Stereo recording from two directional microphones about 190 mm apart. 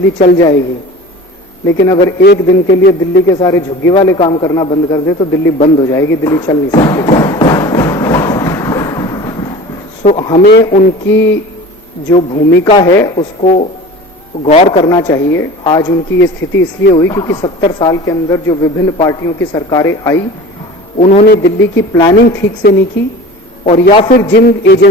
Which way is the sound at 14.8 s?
20° left (ahead or behind).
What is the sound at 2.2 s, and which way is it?
A man's voice, 60° left (ahead or behind).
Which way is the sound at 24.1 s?
55° left (ahead or behind).